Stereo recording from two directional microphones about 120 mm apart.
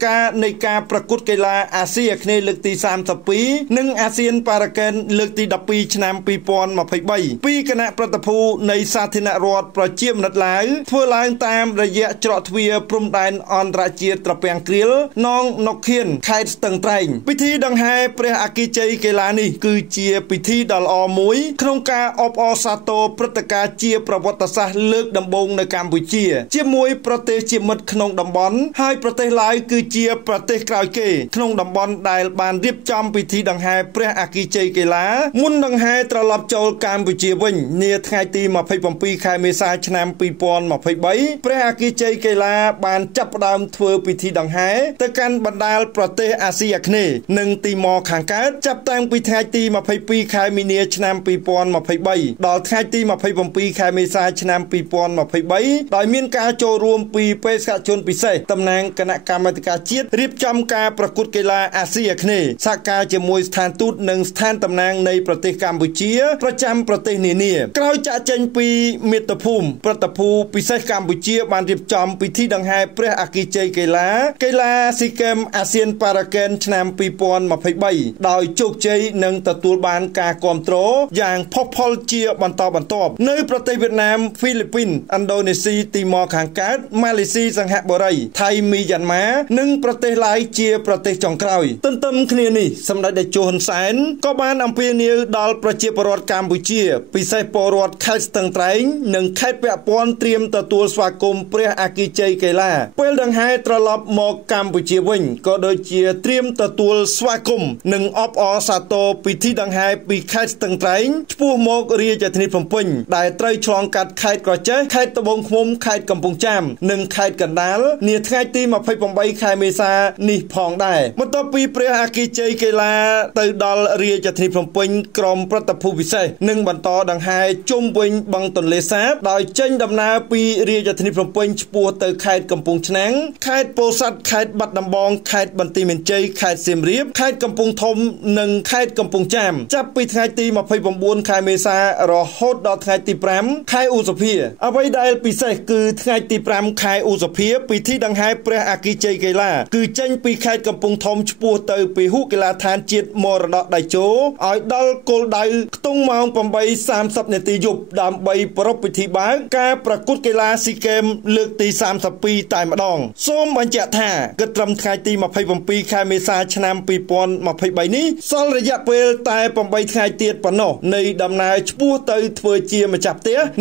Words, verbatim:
ការនៃការប្រកួតកីឡាអាស៊ីអាគ្នេយ៍លើកទីសាមសិបពីរនិងអាស៊ានប៉ារ៉ាកេនលើកទីដប់ពីរឆ្នាំពីរពាន់ម្ភៃបីពីគណៈប្រតិភូនៃសាធារណរដ្ឋប្រជាមានិតឡាវធ្វើឡើងតាមរយៈច្រកទ្វារព្រំដែនអន្តរជាតិត្រពាំងគ្រៀលនងនុកខៀនខេត្តស្ទឹងត្រែងពិធីដង្ហែព្រះអគ្គិជ័យកីឡានេះគឺជាពិធីដ៏ល្អមួយក្នុងការអបអរសាទរព្រឹត្តិការណ៍ជាប្រវត្តិសាស្ត្រលើកដំបូងនៅកម្ពុជាជាមួយប្រទេសជាមិត្តក្នុងតំបន់ហើយប្រទេសឡាវគឺជាប្រទេសក្រោយគេក្នុងតំបន់ដែលបានរៀបចំពិធីដង្ហែព្រះអគ្គិជ័យកីឡាមុនដង្ហែត្រឡប់ចូលកម្ពុជាវិញនាថ្ងៃទីម្ភៃ៧ខែមេសាឆ្នាំពីរពាន់ម្ភៃបីព្រះអគ្គិជ័យកីឡាបានចាប់ផ្ដើមធ្វើពិធីដង្ហែទៅកាន់បណ្ដាលប្រទេសអាស៊ីអាគ្នេយ៍និងទីម៉ូខាងកើតចាប់តាំងពីថ្ងៃទីម្ភៃពីរខែមីនាឆ្នាំពីរពាន់ម្ភៃបីដល់ថ្ងៃទីម្ភៃ៧ខែមេសាឆ្នាំពីរពាន់ម្ភៃបីដោយមានការចូលរួមពីបេសកជនពិសេសតំណាងគណៈកម្មាធិការជាតិរៀបចំការប្រកួតកីឡាអាស៊ីអាគ្នេយ៍សហការជាមួយស្ថានទូតនិងស្ថានតំណាងនៃប្រទេសកម្ពុជាប្រចាំប្រទេសនានាក្រោយចាក់ចេញពីមាតុភូមិប្រតិភូពិសេសកម្ពុជាបានរៀបចំពិធីដង្ហែព្រះអគ្គិជ័យកីឡាកីឡាស៊ីហ្គេមអាស៊ានប៉ារ៉ាកេនឆ្នាំពីរពាន់ម្ភៃបីដោយជោគជ័យនិងទទួលបានការគាំទ្រយ៉ាងផុសផុលជាបន្តបន្ទាប់នៅប្រទេសវៀតណាមហ្វីលីពីនឥណ្ឌូនេស៊ីទីម៉ូខាងកើតម៉ាឡេស៊ីសិង្ហបុរីថៃមីយ៉ាន់ម៉ានិងប្រទេសឡាវជាប្រទេសចុងក្រោយទន្ទឹមគ្នានេះសម្ដេចតេជោហ៊ុនសែនក៏បានអំពាវនាវដល់ប្រជាពលរដ្ឋកម្ពុជាពិសេសពលរដ្ឋខេត្តស្ទឹងត្រែងនិងខេត្តពាក់ព័ន្ធត្រៀមទទួលស្វាគមន៍ព្រះអគ្គិជ័យកីឡាពេលដង្ហែត្រឡប់មកកម្ពុជាវិញក៏ដូចជាត្រៀមទទួលស្វាគមន៍និងអបអរសាទរពិធីដង្ហែពីខេត្តស្ទឹងត្រែងឆ្ពោះមករាជធានីភ្នំពេញដែលត្រូវឆ្លងកាត់ខេត្តក្រចេះខេត្តត្បូងឃ្មុំខេត្តកំពង់ចាមនិងខេត្តកណ្ដាលនាថ្ងៃទីម្ភៃ៨ខែមេសានេះផងដែរបន្ទាប់ពីព្រះអគ្គិជ័យកីឡាទៅដល់រាជធានីភ្នំពេញក្រុមប្រតិភូពិសេសនិងបន្តដង្ហែជុំវិញបឹងទន្លេសាបដោយចេញដំណើរពីរាជធានីភ្នំពេញឆ្ពោះទៅខេត្តកំពង់ឆ្នាំងខេត្តពោធិ៍សាត់ខេត្តបាត់ដំបងខេត្តបន្ទាយមានជ័យខេត្តសៀមរាបខេត្តកំពង់ធំនិងខេត្តកំពង់ចាមចាប់ពីថ្ងៃទីម្ភៃ៩ខែមេសារហូតដល់ថ្ងៃទីប្រាំខែឧសភាអ្វីដែលពិសេសគឺថ្ងៃទីប្រាំខែឧសភាពិធីដង្ហែព្រះអគ្គិជ័យកីឡាគឺចេញពីខេត្តកំពង់ធំឆ្ពោះទៅពីហូកីឡាដ្ឋានជាតិមរតកដៃជោឲ្យដល់គោលដៅខ្ទង់ម៉ោងប្រាំបីសាមសិបនាទីយប់ដើម្បីប្រារព្ធពិធីបើកការប្រកួតកីឡាស៊ីហ្គេមលើកទីសាមសិបពីរតែម្ដងសូមបញ្ជាក់ថាគិតត្រឹមថ្ងៃទីម្ភៃ៧ខែមេសាឆ្នាំពីរពាន់ម្ភៃបីនេះសល់រយៈពេលតែប្រាំបីថ្ងៃទៀតប៉ុណ្ណោះនៃដំណើរឆ្ពោះទៅធ្វើជាម្ចាស់ផ្ទះ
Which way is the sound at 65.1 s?
35° right (ahead or behind).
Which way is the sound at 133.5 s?
40° right (ahead or behind).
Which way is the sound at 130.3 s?
35° right (ahead or behind).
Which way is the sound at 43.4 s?
30° right (ahead or behind).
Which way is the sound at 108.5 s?
40° right (ahead or behind).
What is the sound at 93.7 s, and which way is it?
A man's voice, 40° right (ahead or behind).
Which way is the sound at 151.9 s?
25° right (ahead or behind).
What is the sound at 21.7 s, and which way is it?
Speech, 40° right (ahead or behind).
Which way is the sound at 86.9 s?
35° right (ahead or behind).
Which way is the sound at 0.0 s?
35° right (ahead or behind).